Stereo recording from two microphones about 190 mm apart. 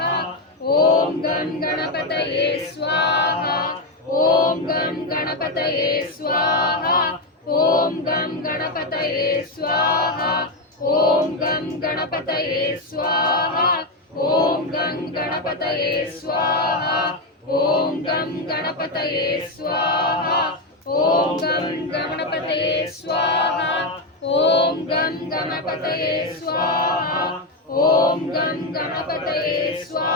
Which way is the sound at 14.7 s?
55° left (ahead or behind).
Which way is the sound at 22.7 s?
65° left (ahead or behind).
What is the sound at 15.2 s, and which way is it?
Choir, 50° left (ahead or behind).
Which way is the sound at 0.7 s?
50° left (ahead or behind).